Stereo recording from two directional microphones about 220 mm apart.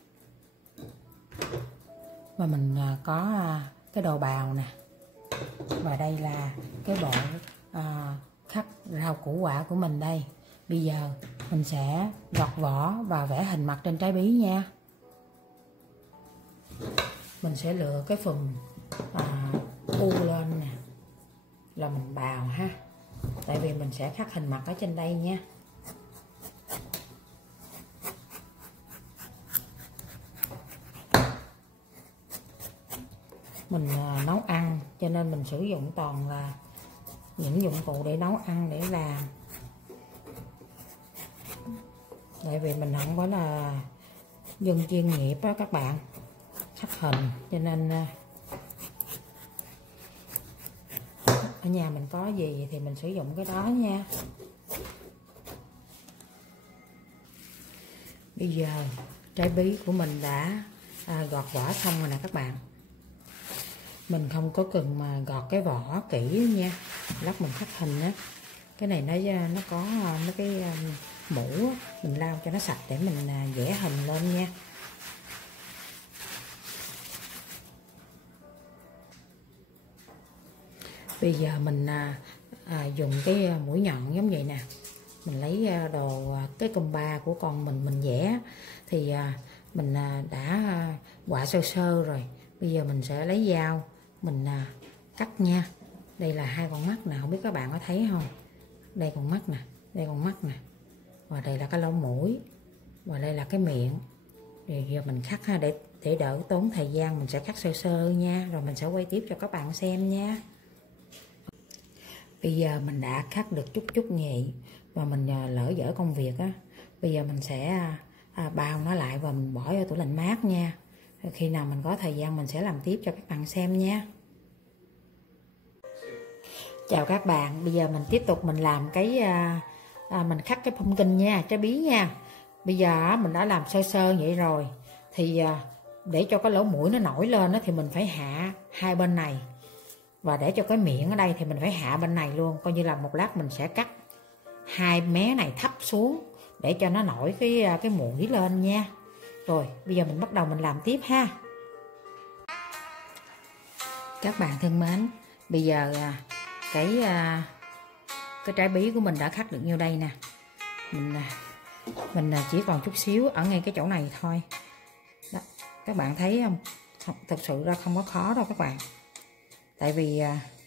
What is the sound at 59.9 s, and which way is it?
A woman's voice, 45° left (ahead or behind).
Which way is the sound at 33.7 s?
40° left (ahead or behind).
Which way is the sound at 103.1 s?
50° left (ahead or behind).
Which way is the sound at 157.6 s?
Centre (ahead or behind).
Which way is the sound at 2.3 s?
20° right (ahead or behind).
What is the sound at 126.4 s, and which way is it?
Speech, 30° left (ahead or behind).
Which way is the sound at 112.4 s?
40° left (ahead or behind).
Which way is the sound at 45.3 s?
45° left (ahead or behind).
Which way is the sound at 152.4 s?
Centre (ahead or behind).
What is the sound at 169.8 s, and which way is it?
Speech, 50° left (ahead or behind).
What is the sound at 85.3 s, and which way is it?
Speech, 45° left (ahead or behind).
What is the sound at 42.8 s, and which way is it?
Speech, 40° left (ahead or behind).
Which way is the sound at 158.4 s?
50° left (ahead or behind).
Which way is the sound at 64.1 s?
45° left (ahead or behind).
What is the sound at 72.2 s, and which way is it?
A woman's voice, 45° left (ahead or behind).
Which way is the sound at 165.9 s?
50° left (ahead or behind).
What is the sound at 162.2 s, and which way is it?
Speech, 50° left (ahead or behind).